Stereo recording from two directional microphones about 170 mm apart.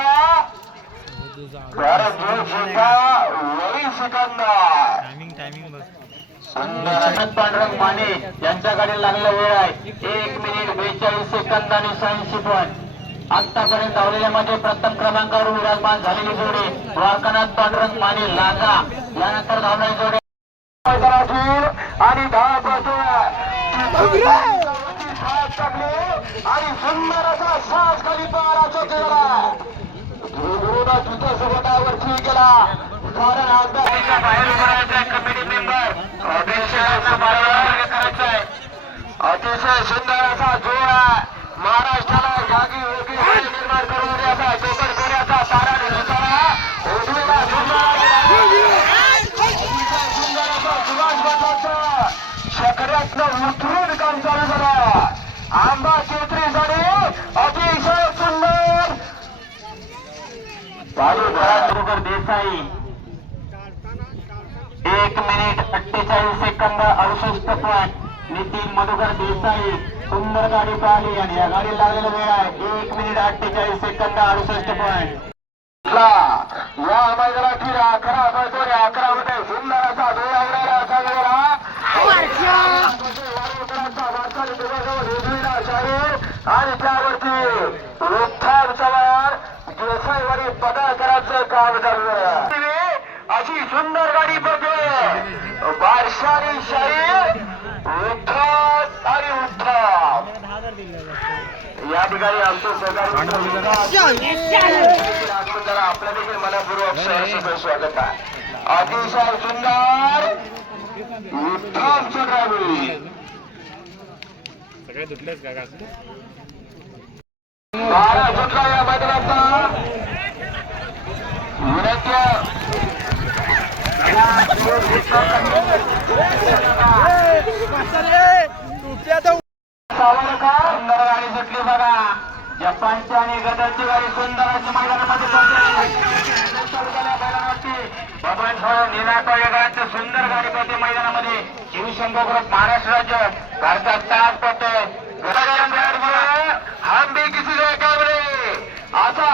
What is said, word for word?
Timing timing बघ. पांडुरंग माने यांच्या गाडी लागलेला वेळ आहे एक मिनिट बेचाळीस सेकंद आणि शहाऐंशी पॉईंट. आतापर्यंत धावलेल्या मध्ये प्रथम क्रमांकावर विराजमान झालेली जोडी द्वारकानाथ पांडुरंग माने लागा. यानंतर धावणारी जोडी आणि दहा आणि सुंदर असा सास खाली पाराचा केला गुरुना तुझ्या सोबतावरती गेला. कारण आजच्या बाहेर उभारायचा कमिटी मेंबर अतिशय करायचा आहे. अतिशय सुंदर असा जोड आहे. महाराष्ट्राला जागी वेगळी निर्माण करून असा कोकण कोऱ्याचा तारा दिसणारा उजवीला सुंदर असा सुभाष बंडाचा शकऱ्यातनं उतरून काम चालू झाला. आंबा चौधरीसाठी अतिशय सुंदर देसाई एक मिनिट अठ्ठेचाळीस सेकंद अडुसष्ट पॉईंट. नितीन मधुकर देसाई सुंदर गाडी पाहिली आणि या गाडी लागलेला वेळ आहे एक मिनिट अठ्ठेचाळीस सेकंद अडुसष्ट पॉईंट. या मैदानातील अकरा बळतोरे अकरा मध्ये सुंदर असा दोरा चाललेला आणि त्यावरती उत्थान चव्हाण देसाईवाडी पदाकरांचं काम झालं. अशी सुंदर गाडी बघतोय बारशारी शाहीर उत्थान आणि उत्थान. या ठिकाणी आमचे सहकारी आपल्या देखील मनापूर्वक सहर्ष स्वागत आहे. अतिशय सुंदर उत्थानचं ड्रायव्हिंग सगळे दुटलेच का बारा सुटला या मैदानाचा विनंती सुंदर गाडी सुटली बघा. जपानची आणि गदरची गाडी सुंदर अशी मैदानामध्ये बबन निनाटोळेकरांची सुंदर गाडी पडते मैदानामध्ये. शिवशंकर ग्रुप महाराष्ट्र राज्य घरचा ताज पडतोय. हम भी किसी से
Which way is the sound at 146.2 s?
5° right (ahead or behind).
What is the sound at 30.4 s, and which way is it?
Cattle, 45° left (ahead or behind).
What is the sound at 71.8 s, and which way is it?
Speech, 15° left (ahead or behind).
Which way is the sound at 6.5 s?
15° left (ahead or behind).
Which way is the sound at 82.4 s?
20° left (ahead or behind).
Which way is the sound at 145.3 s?
15° right (ahead or behind).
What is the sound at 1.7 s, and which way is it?
Speech, 10° left (ahead or behind).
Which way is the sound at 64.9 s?
10° left (ahead or behind).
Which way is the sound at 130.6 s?
5° left (ahead or behind).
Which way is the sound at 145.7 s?
5° right (ahead or behind).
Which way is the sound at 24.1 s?
15° right (ahead or behind).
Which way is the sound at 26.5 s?
15° left (ahead or behind).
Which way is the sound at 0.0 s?
10° left (ahead or behind).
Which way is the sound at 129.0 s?
Centre (ahead or behind).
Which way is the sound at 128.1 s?
20° left (ahead or behind).